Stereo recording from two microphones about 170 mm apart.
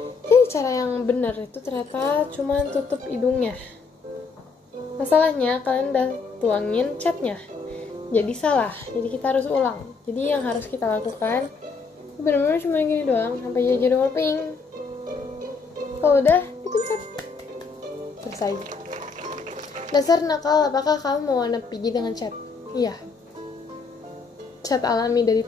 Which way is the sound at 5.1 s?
10° left (ahead or behind).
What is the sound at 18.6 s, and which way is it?
Music, 45° right (ahead or behind).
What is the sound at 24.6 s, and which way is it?
A woman's voice, 20° left (ahead or behind).